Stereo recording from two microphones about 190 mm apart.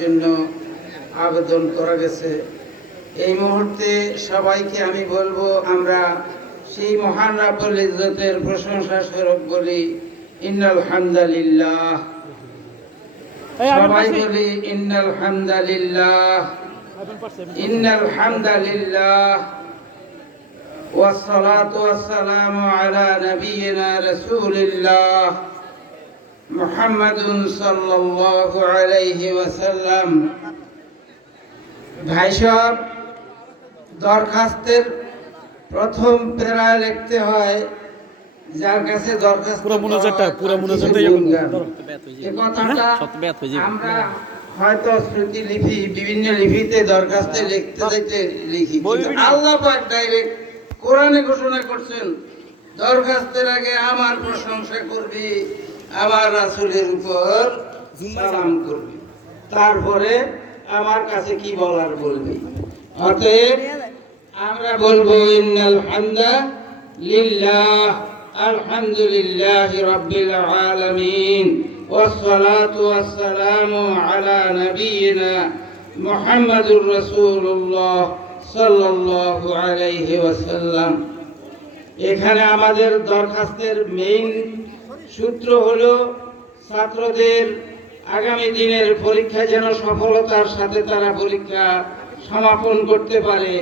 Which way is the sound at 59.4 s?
35° left (ahead or behind).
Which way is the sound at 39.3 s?
40° right (ahead or behind).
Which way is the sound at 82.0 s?
35° left (ahead or behind).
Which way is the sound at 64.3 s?
35° left (ahead or behind).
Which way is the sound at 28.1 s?
10° right (ahead or behind).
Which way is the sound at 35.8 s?
60° right (ahead or behind).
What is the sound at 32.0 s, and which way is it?
Speech, 60° right (ahead or behind).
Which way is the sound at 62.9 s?
30° left (ahead or behind).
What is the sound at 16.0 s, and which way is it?
Mantra, 55° left (ahead or behind).